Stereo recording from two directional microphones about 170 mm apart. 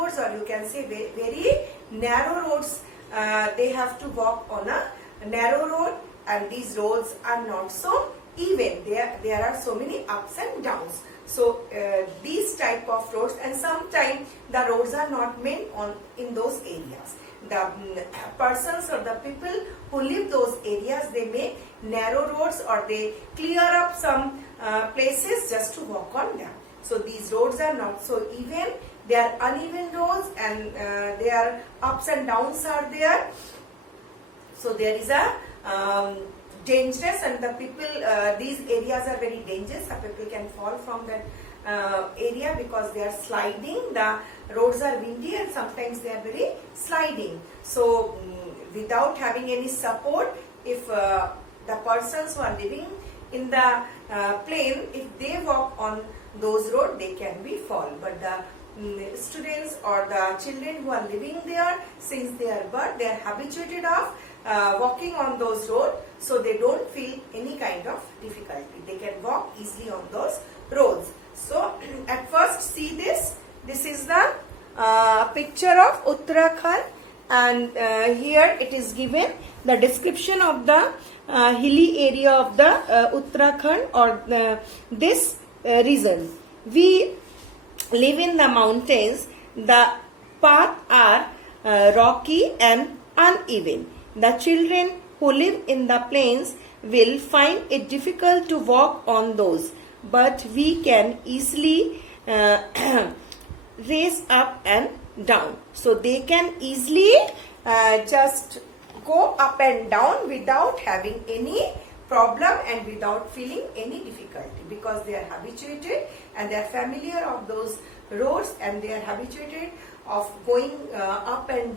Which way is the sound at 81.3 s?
40° right (ahead or behind).